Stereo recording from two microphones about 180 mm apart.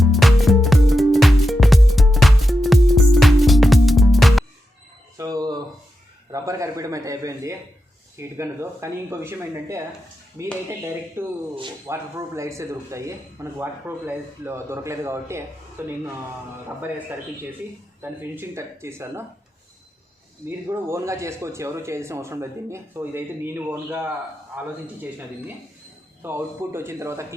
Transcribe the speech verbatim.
So rubber కరిపించడం అయితే అయిపోయింది heat గన్తో. కానీ ఇంకో విషయం ఏంటంటే మీరైతే డైరెక్ట్ వాటర్ ప్రూఫ్ లైట్సే దొరుకుతాయి, మనకు వాటర్ ప్రూఫ్ లైట్లో దొరకలేదు కాబట్టి సో నేను రబ్బర్ వేసి కరిపించేసి దాన్ని ఫినిషింగ్ టచ్ చేశాను. మీరు కూడా ఓన్గా చేసుకోవచ్చు, ఎవరు చేయాల్సిన అవసరం లేదు దీన్ని. సో ఇదైతే నేను ఓన్గా ఆలోచించి చేసిన దీన్ని. సో అవుట్పుట్ వచ్చిన తర్వాత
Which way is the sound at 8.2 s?
15° right (ahead or behind).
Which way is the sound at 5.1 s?
20° right (ahead or behind).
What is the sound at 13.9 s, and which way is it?
Speech, 10° right (ahead or behind).